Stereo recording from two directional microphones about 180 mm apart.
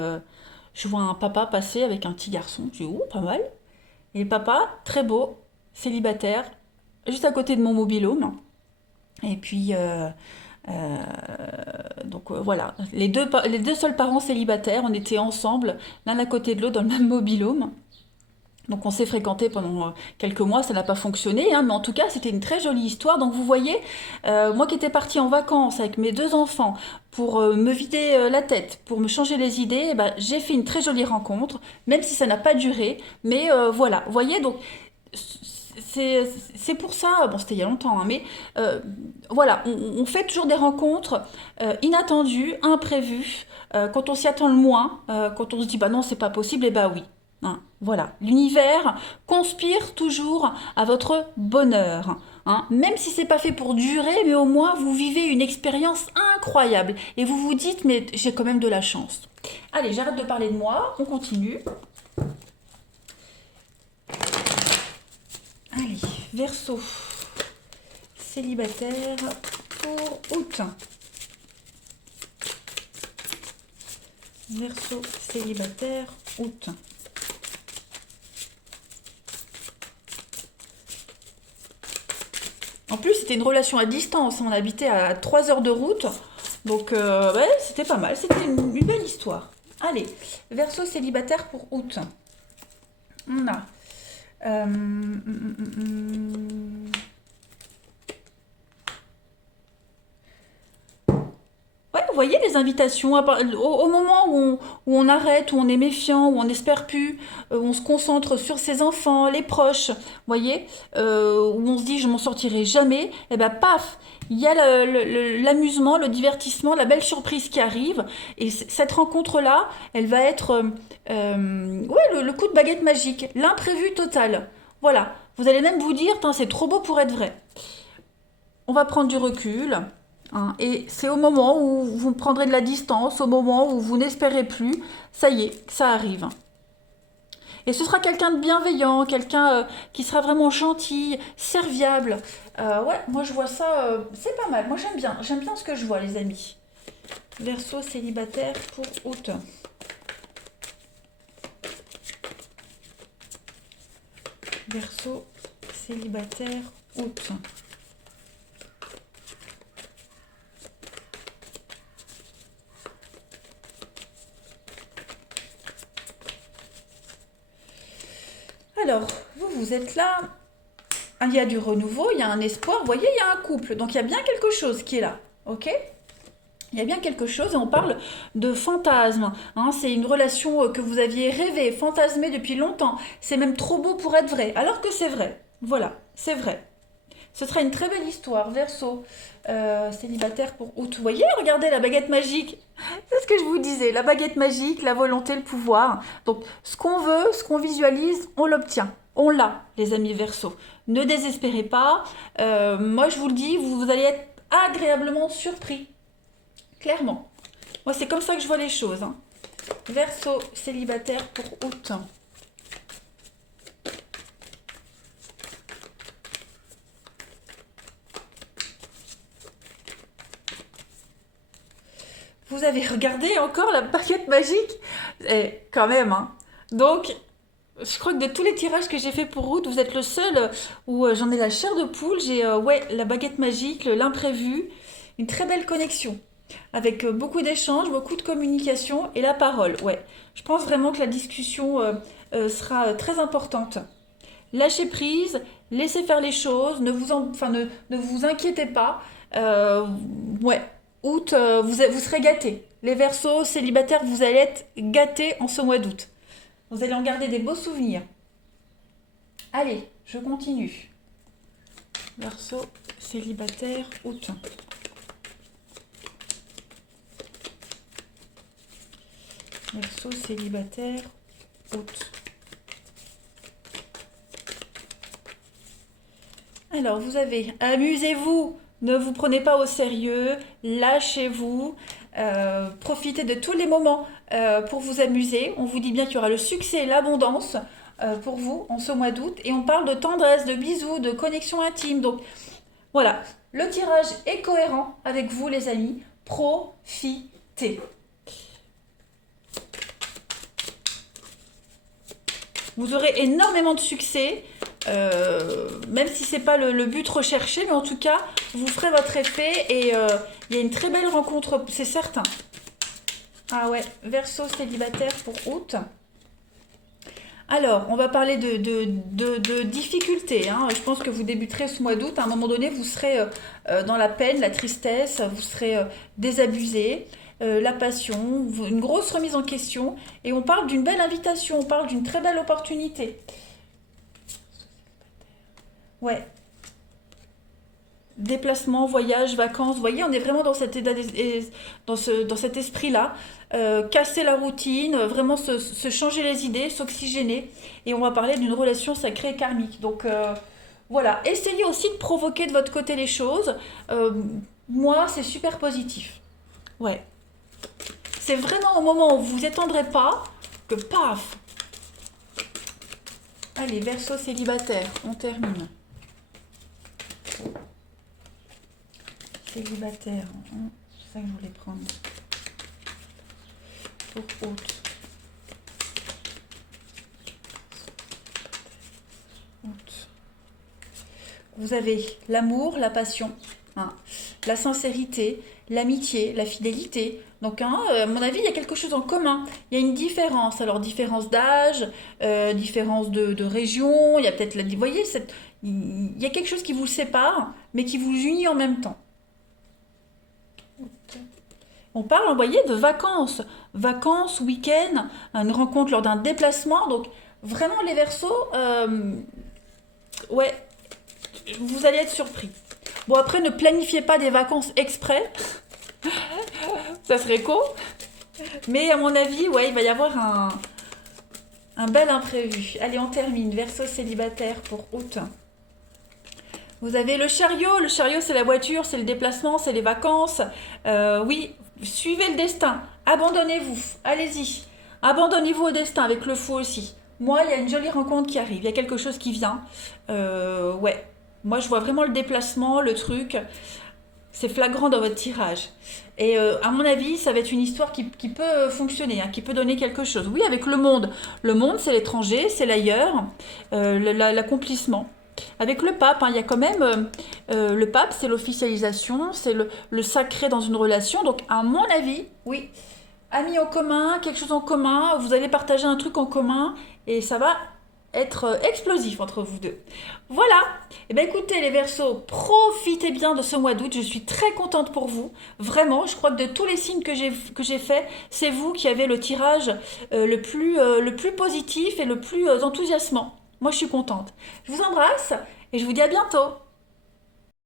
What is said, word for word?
Euh, je vois un papa passer avec un petit garçon, je dis oh, pas mal. Et le papa, très beau, célibataire, juste à côté de mon mobil-home. Et puis, euh, euh, donc euh, voilà, les deux, les deux seuls parents célibataires, on était ensemble, l'un à côté de l'autre dans le même mobil-home. Donc on s'est fréquentés pendant quelques mois, ça n'a pas fonctionné, hein, mais en tout cas c'était une très jolie histoire. Donc vous voyez, euh, moi qui étais partie en vacances avec mes deux enfants pour euh, me vider euh, la tête, pour me changer les idées, eh ben, j'ai fait une très jolie rencontre, même si ça n'a pas duré. Mais euh, voilà, vous voyez, donc c'est, c'est pour ça, bon c'était il y a longtemps, hein, mais euh, voilà, on, on fait toujours des rencontres euh, inattendues, imprévues, euh, quand on s'y attend le moins, euh, quand on se dit bah non c'est pas possible, et bah oui. Hein, voilà, l'univers conspire toujours à votre bonheur, hein, même si c'est pas fait pour durer, mais au moins vous vivez une expérience incroyable et vous vous dites mais j'ai quand même de la chance. Allez, j'arrête de parler de moi, on continue. Allez, Verseau, célibataire pour août. Verseau, célibataire, août. En plus, c'était une relation à distance. On habitait à trois heures de route. Donc, euh, ouais, c'était pas mal. C'était une, une belle histoire. Allez, Verseau célibataire pour août. On a... Euh, hum, hum, hum. Ouais, vous voyez les invitations. Au, au moment où on, où on arrête, où on est méfiant, où on n'espère plus, où on se concentre sur ses enfants, les proches, vous voyez, euh, où on se dit je m'en sortirai jamais, et ben paf, il y a le, le, l'amusement, le divertissement, la belle surprise qui arrive. Et cette rencontre-là, elle va être euh, ouais, le, le coup de baguette magique, l'imprévu total. Voilà, vous allez même vous dire, c'est trop beau pour être vrai. On va prendre du recul. Hein, et c'est au moment où vous prendrez de la distance, au moment où vous n'espérez plus, ça y est, ça arrive. Et ce sera quelqu'un de bienveillant, quelqu'un euh, qui sera vraiment gentil, serviable. Euh, ouais, moi je vois ça, euh, c'est pas mal. Moi j'aime bien, j'aime bien ce que je vois les amis. Verseau célibataire pour août. Verseau célibataire août. Alors, vous, vous êtes là, il y a du renouveau, il y a un espoir, vous voyez, il y a un couple, donc il y a bien quelque chose qui est là, ok ? Il y a bien quelque chose et on parle de fantasme, hein, c'est une relation que vous aviez rêvé, fantasmé depuis longtemps, c'est même trop beau pour être vrai, alors que c'est vrai, voilà, c'est vrai. Ce sera une très belle histoire, Verseau, euh, célibataire pour août. Vous voyez, regardez la baguette magique. C'est ce que je vous disais, la baguette magique, la volonté, le pouvoir. Donc, ce qu'on veut, ce qu'on visualise, on l'obtient. On l'a, les amis Verseau. Ne désespérez pas. Euh, moi, je vous le dis, vous, vous allez être agréablement surpris. Clairement. Moi, c'est comme ça que je vois les choses. Hein. Verseau, célibataire pour août. Vous avez regardé encore la baguette magique et quand même, hein. Donc, je crois que de tous les tirages que j'ai fait pour août, vous êtes le seul où j'en ai la chair de poule. J'ai euh, ouais, la baguette magique, l'imprévu, une très belle connexion avec euh, beaucoup d'échanges, beaucoup de communication et la parole. Ouais, je pense vraiment que la discussion euh, euh, sera euh, très importante. Lâchez prise, laissez faire les choses, ne vous, en, enfin, ne, ne vous inquiétez pas. Euh, ouais. Août, euh, vous, vous serez gâtés. Les Verseaux célibataires, vous allez être gâtés en ce mois d'août. Vous allez en garder des beaux souvenirs. Allez, je continue. Verseau, célibataire, août. Verseau, célibataire, août. Alors, vous avez, amusez-vous, ne vous prenez pas au sérieux, lâchez-vous, euh, profitez de tous les moments euh, pour vous amuser. On vous dit bien qu'il y aura le succès et l'abondance euh, pour vous en ce mois d'août. Et on parle de tendresse, de bisous, de connexion intime. Donc, voilà, le tirage est cohérent avec vous, les amis. Profitez. Vous aurez énormément de succès. Euh, même si ce n'est pas le, le but recherché, mais en tout cas, vous ferez votre effet et euh, il y a une très belle rencontre, c'est certain. Ah ouais, Verseau célibataire pour août. Alors, on va parler de, de, de, de difficultés. Hein. Je pense que vous débuterez ce mois d'août. À un moment donné, vous serez euh, dans la peine, la tristesse, vous serez euh, désabusé. Euh, la passion, une grosse remise en question. Et on parle d'une belle invitation, on parle d'une très belle opportunité. Ouais. Déplacement, voyage, vacances. Vous voyez, on est vraiment dans cet, dans ce, dans cet esprit-là. Euh, casser la routine, vraiment se, se changer les idées, s'oxygéner. Et on va parler d'une relation sacrée et karmique. Donc, euh, voilà. Essayez aussi de provoquer de votre côté les choses. Euh, moi, c'est super positif. Ouais. C'est vraiment au moment où vous vous y attendrez pas que paf. Allez, Verseau célibataire, on termine. Célibataire, c'est ça que je voulais prendre. Pour août. Août. Vous avez l'amour, la passion, hein, la sincérité, l'amitié, la fidélité. Donc, hein, à mon avis, il y a quelque chose en commun. Il y a une différence. Alors, différence d'âge, euh, différence de, de région. Il y a peut-être, la, vous voyez, cette, il y a quelque chose qui vous sépare, mais qui vous unit en même temps. On parle, vous voyez, de vacances. Vacances, week-end, une rencontre lors d'un déplacement. Donc, vraiment, les Verseaux, euh, ouais, vous allez être surpris. Bon, après, ne planifiez pas des vacances exprès. Ça serait con. Mais à mon avis, ouais, il va y avoir un, un bel imprévu. Allez, on termine. Verseau célibataire pour août. Vous avez le chariot. Le chariot, c'est la voiture, c'est le déplacement, c'est les vacances. Euh, oui, suivez le destin. Abandonnez-vous. Allez-y. Abandonnez-vous au destin avec le fou aussi. Moi, il y a une jolie rencontre qui arrive. Il y a quelque chose qui vient. Euh, ouais. Moi, je vois vraiment le déplacement, le truc. C'est flagrant dans votre tirage. Et euh, à mon avis, ça va être une histoire qui, qui peut fonctionner, hein, qui peut donner quelque chose. Oui, avec le monde. Le monde, c'est l'étranger, c'est l'ailleurs, euh, l'accomplissement. Avec le pape, hein, il y a quand même... Euh, euh, le pape, c'est l'officialisation, c'est le, le sacré dans une relation. Donc, à mon avis, oui, amis en commun, quelque chose en commun, vous allez partager un truc en commun et ça va être explosif entre vous deux. Voilà. Et bien écoutez les Verseaux, profitez bien de ce mois d'août. Je suis très contente pour vous. Vraiment, je crois que de tous les signes que j'ai que j'ai fait, c'est vous qui avez le tirage euh, le plus euh, le plus positif et le plus euh, enthousiasmant. Moi, je suis contente. Je vous embrasse et je vous dis à bientôt.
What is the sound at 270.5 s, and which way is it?
A woman's voice, 40° left (ahead or behind).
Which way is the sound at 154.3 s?
40° left (ahead or behind).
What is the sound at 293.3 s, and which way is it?
Speech, 50° left (ahead or behind).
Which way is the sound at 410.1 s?
35° left (ahead or behind).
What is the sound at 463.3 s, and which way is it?
A woman's voice, 55° left (ahead or behind).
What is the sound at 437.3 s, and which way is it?
Speech, 55° left (ahead or behind).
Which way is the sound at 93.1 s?
60° left (ahead or behind).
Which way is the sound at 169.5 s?
55° left (ahead or behind).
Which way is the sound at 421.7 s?
40° left (ahead or behind).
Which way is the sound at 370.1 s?
45° left (ahead or behind).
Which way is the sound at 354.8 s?
50° left (ahead or behind).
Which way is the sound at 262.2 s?
30° left (ahead or behind).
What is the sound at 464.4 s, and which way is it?
A child's voice, 25° left (ahead or behind).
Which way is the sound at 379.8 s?
45° left (ahead or behind).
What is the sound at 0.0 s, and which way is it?
Speech, 30° left (ahead or behind).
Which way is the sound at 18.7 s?
40° left (ahead or behind).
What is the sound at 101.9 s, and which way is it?
A woman's voice, 35° left (ahead or behind).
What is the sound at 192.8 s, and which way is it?
A woman's voice, 20° left (ahead or behind).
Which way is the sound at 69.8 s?
35° left (ahead or behind).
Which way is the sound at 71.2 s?
40° left (ahead or behind).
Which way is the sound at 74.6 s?
40° left (ahead or behind).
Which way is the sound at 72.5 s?
35° left (ahead or behind).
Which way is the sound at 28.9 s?
40° left (ahead or behind).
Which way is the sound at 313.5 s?
40° left (ahead or behind).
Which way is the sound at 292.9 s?
35° left (ahead or behind).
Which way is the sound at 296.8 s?
55° left (ahead or behind).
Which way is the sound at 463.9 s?
30° left (ahead or behind).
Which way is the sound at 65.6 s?
40° left (ahead or behind).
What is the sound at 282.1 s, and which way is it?
Speech, 45° left (ahead or behind).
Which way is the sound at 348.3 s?
40° left (ahead or behind).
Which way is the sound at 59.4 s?
30° left (ahead or behind).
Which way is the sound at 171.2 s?
50° left (ahead or behind).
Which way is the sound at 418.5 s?
35° left (ahead or behind).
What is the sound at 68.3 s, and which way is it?
Speech, 45° left (ahead or behind).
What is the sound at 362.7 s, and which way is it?
Typewriter, 35° left (ahead or behind).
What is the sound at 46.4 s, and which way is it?
Speech, 35° left (ahead or behind).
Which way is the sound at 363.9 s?
45° left (ahead or behind).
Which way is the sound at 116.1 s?
30° left (ahead or behind).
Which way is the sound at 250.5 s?
45° left (ahead or behind).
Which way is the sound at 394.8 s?
50° left (ahead or behind).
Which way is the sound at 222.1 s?
45° left (ahead or behind).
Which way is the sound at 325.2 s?
50° left (ahead or behind).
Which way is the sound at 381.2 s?
45° left (ahead or behind).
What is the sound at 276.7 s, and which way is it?
A woman's voice, 45° left (ahead or behind).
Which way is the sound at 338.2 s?
40° left (ahead or behind).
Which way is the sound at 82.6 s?
35° left (ahead or behind).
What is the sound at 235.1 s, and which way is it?
A woman's voice, 45° left (ahead or behind).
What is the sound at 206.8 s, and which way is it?
Speech, 45° left (ahead or behind).